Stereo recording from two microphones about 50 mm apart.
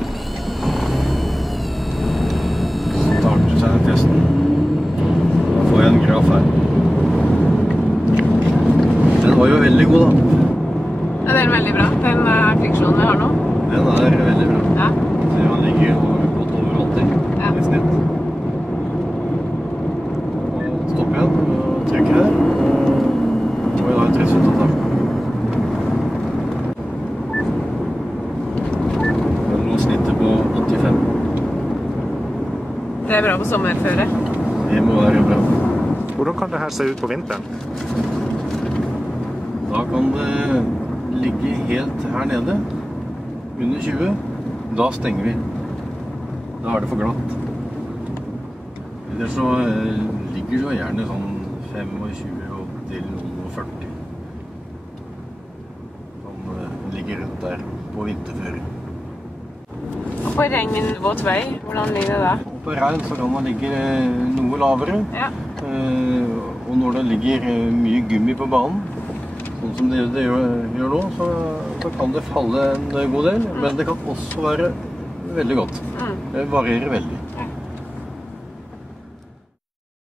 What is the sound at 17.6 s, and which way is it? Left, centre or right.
Vehicle, centre.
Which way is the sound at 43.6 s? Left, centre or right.
Right.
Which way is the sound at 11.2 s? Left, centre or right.
Left.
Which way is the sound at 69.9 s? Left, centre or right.
Centre.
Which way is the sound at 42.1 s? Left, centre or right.
Centre.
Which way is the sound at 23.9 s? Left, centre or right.
Right.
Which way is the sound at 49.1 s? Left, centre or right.
Centre.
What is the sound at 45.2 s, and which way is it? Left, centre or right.
Speech, centre.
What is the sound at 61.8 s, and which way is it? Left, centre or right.
Speech, left.